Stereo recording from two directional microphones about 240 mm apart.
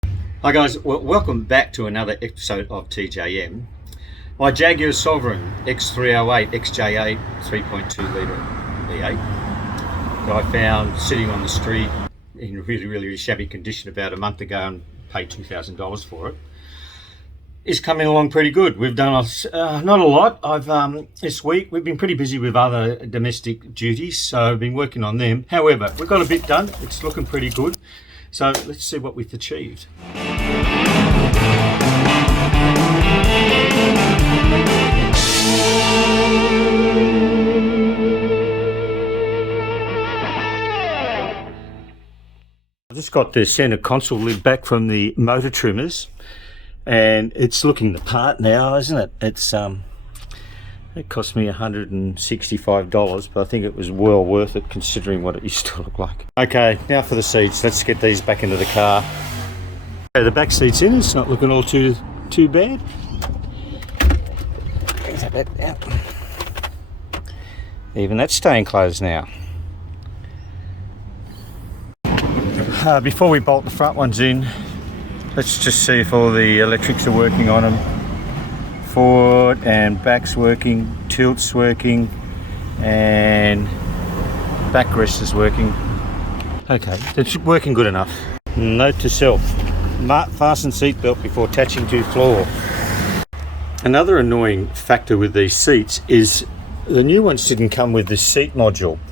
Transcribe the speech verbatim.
Hi guys, well, welcome back to another episode of T J M. My Jaguar Sovereign X three oh eight X J eight three point two litre V eight that I found sitting on the street in really, really shabby condition about a month ago and paid two thousand dollars for it. It's coming along pretty good. We've done a, uh, not a lot. I've um, this week we've been pretty busy with other domestic duties, so I've been working on them. However, we've got a bit done. It's looking pretty good. So let's see what we've achieved. I just got the center console lid back from the motor trimmers, and it's looking the part now, isn't it? It's um, it cost me one hundred sixty-five dollars, but I think it was well worth it considering what it used to look like. Okay, now for the seats. Let's get these back into the car. Okay, the back seat's in. It's not looking all too too bad. Even that's staying closed now. Uh, before we bolt the front ones in, let's just see if all the electrics are working on them. Forward and back's working, tilt's working, and backrest is working. Okay, it's working good enough. Note to self, fasten seatbelt before attaching to floor. Another annoying factor with these seats is the new ones didn't come with this seat module.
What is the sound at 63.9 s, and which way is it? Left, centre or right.
Power windows, left.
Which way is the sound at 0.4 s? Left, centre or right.
Centre.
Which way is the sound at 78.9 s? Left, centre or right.
Centre.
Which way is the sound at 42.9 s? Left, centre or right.
Centre.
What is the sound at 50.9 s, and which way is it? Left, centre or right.
Speech, centre.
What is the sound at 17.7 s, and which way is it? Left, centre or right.
Speech, centre.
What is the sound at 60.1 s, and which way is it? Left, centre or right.
Speech, centre.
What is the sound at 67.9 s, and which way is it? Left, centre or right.
Speech, centre.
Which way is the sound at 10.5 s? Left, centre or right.
Centre.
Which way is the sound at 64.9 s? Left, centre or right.
Centre.